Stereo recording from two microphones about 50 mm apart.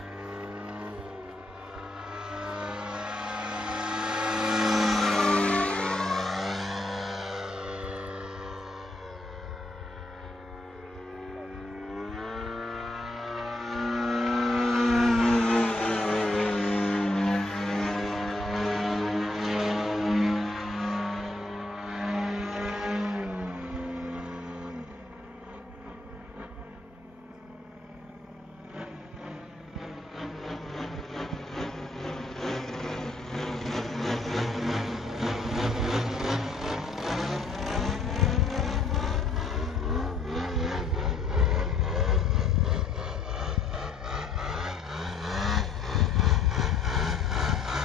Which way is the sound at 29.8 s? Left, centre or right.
Centre.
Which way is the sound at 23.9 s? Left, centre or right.
Centre.